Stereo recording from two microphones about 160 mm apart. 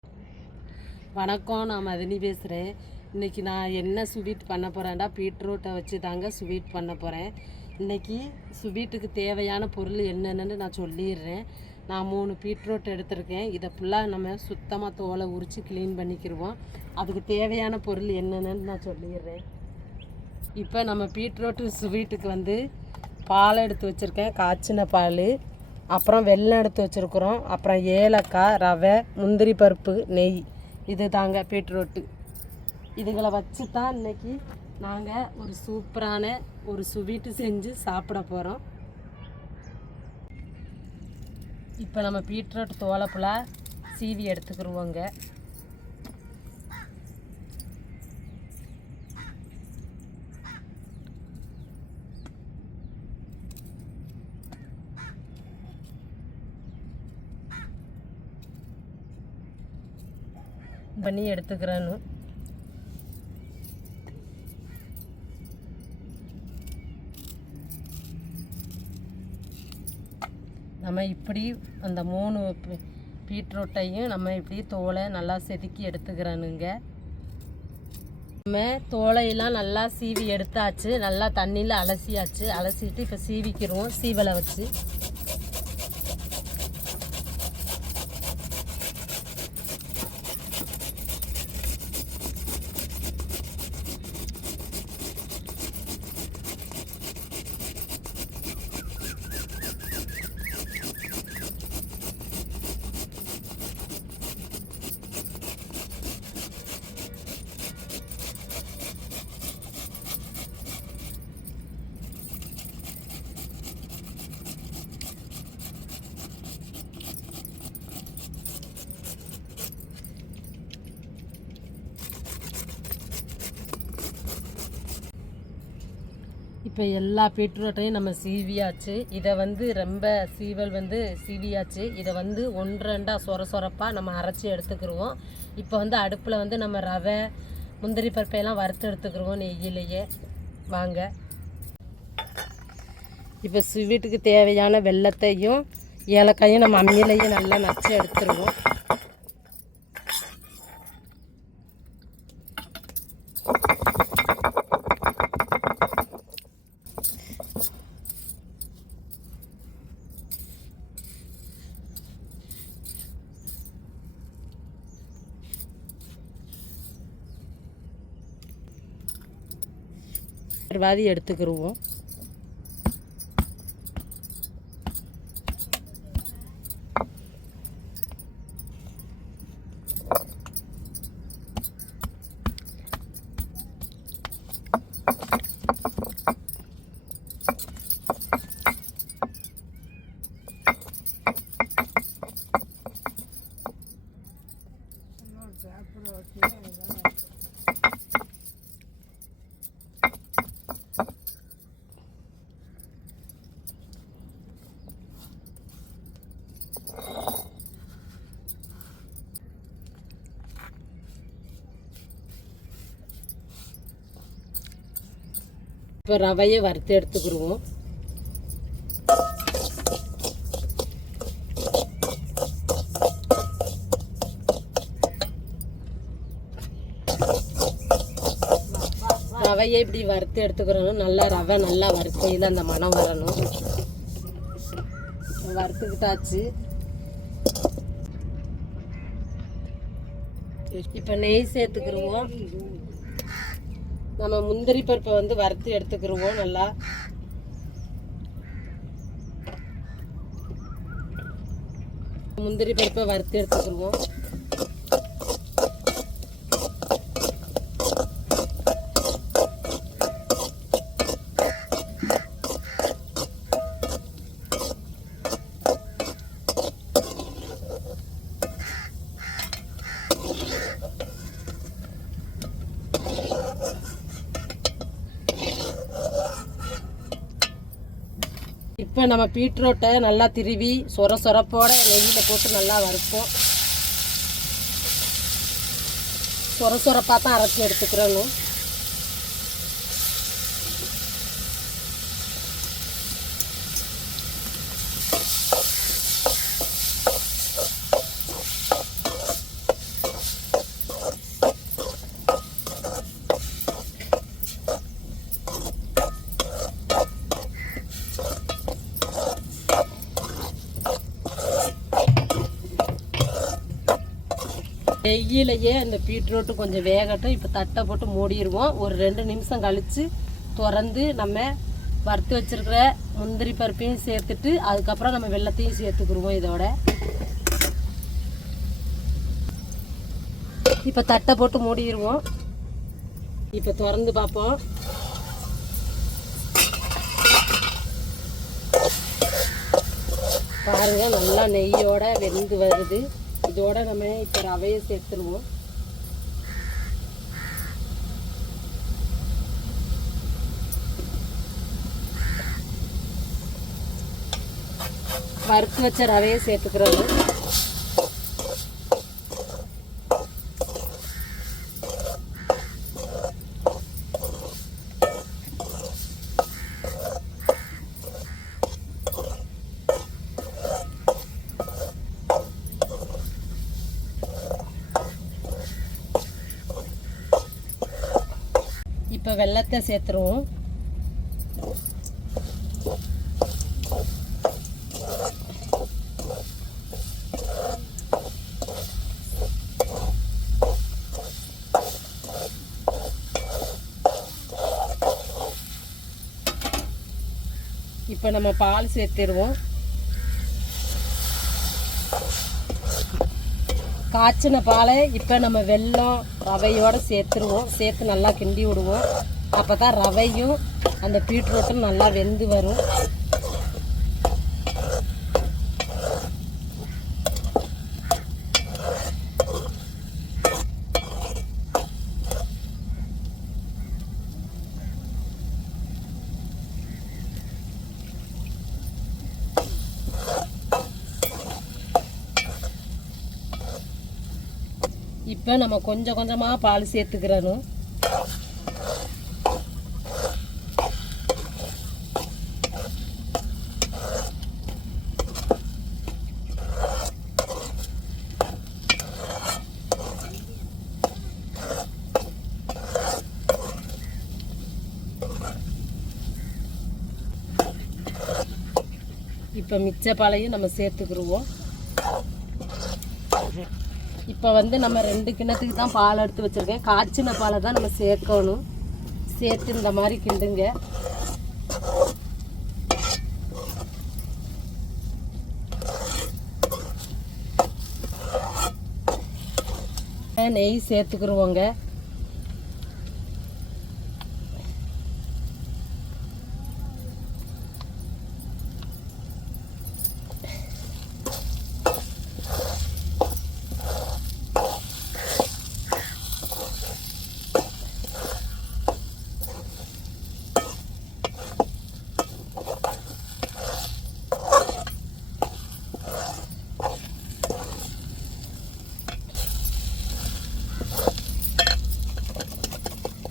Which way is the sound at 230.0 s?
40° left (ahead or behind).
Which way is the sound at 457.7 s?
30° left (ahead or behind).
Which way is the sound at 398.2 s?
90° left.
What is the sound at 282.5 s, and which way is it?
Sizzle, 35° left (ahead or behind).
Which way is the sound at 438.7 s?
30° left (ahead or behind).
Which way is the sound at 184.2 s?
10° left (ahead or behind).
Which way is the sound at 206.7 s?
10° left (ahead or behind).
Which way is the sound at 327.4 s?
15° left (ahead or behind).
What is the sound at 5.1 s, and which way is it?
Speech, 35° left (ahead or behind).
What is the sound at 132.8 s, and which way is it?
Speech, 35° left (ahead or behind).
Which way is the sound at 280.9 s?
30° left (ahead or behind).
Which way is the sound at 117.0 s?
35° left (ahead or behind).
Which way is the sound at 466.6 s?
35° left (ahead or behind).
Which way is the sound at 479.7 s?
35° left (ahead or behind).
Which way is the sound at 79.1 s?
40° left (ahead or behind).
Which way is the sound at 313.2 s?
5° left (ahead or behind).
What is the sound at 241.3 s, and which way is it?
A woman's voice, 45° left (ahead or behind).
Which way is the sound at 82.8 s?
35° left (ahead or behind).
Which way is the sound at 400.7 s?
30° left (ahead or behind).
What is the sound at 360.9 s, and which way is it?
Crow, 30° left (ahead or behind).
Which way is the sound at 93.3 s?
45° left (ahead or behind).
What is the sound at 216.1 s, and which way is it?
Speech, 35° left (ahead or behind).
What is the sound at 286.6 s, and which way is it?
Sizzle, 30° left (ahead or behind).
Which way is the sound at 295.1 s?
Centre (ahead or behind).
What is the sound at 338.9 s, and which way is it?
Stir, 30° left (ahead or behind).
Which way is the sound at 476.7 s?
25° left (ahead or behind).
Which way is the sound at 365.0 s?
25° left (ahead or behind).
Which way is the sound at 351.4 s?
30° left (ahead or behind).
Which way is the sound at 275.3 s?
Centre (ahead or behind).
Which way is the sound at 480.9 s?
30° left (ahead or behind).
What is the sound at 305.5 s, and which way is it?
Stir, 10° left (ahead or behind).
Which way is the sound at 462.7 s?
30° left (ahead or behind).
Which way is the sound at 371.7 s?
25° left (ahead or behind).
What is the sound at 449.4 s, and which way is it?
Stir, 35° left (ahead or behind).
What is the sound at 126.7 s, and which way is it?
A woman's voice, 20° left (ahead or behind).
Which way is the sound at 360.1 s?
30° left (ahead or behind).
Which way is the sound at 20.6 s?
35° left (ahead or behind).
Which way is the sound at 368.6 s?
25° left (ahead or behind).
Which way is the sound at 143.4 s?
55° left (ahead or behind).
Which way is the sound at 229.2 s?
35° left (ahead or behind).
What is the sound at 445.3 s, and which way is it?
Patter, 30° left (ahead or behind).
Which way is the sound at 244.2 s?
30° left (ahead or behind).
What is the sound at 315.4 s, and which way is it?
Speech, 40° left (ahead or behind).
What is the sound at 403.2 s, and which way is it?
Stir, 30° left (ahead or behind).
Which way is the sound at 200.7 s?
10° left (ahead or behind).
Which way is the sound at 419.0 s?
30° left (ahead or behind).